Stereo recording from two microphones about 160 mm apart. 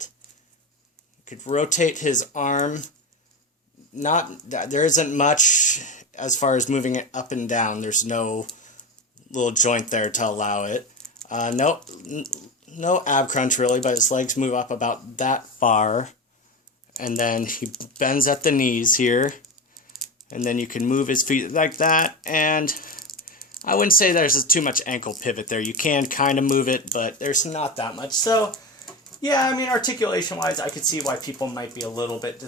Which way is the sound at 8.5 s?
50° left (ahead or behind).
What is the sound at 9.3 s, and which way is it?
Speech, 50° left (ahead or behind).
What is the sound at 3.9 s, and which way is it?
Speech, 50° left (ahead or behind).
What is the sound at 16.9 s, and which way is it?
Speech, 55° left (ahead or behind).